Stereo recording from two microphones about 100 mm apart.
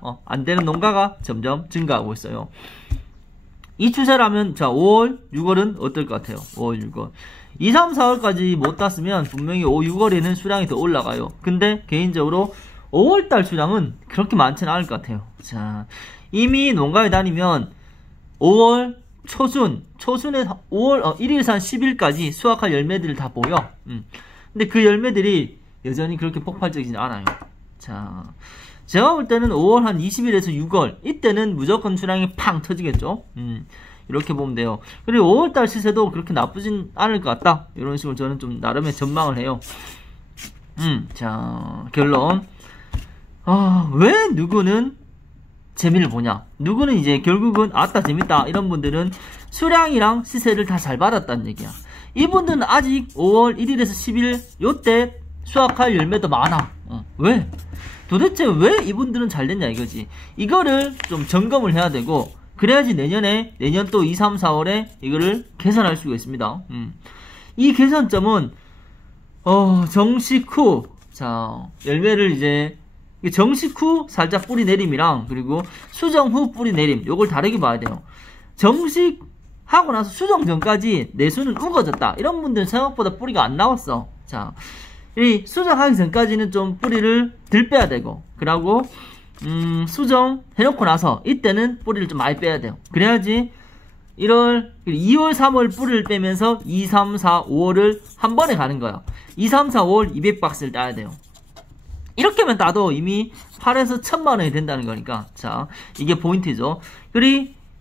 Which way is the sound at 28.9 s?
10° left (ahead or behind).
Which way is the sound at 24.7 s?
15° left (ahead or behind).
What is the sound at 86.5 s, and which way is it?
Speech, 20° left (ahead or behind).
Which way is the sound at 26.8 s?
5° left (ahead or behind).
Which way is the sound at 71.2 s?
5° left (ahead or behind).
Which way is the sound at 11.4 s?
15° left (ahead or behind).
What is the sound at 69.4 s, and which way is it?
Speech, 25° left (ahead or behind).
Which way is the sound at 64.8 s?
15° left (ahead or behind).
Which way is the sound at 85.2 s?
25° left (ahead or behind).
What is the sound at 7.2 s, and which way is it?
Speech, 15° left (ahead or behind).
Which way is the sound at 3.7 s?
20° left (ahead or behind).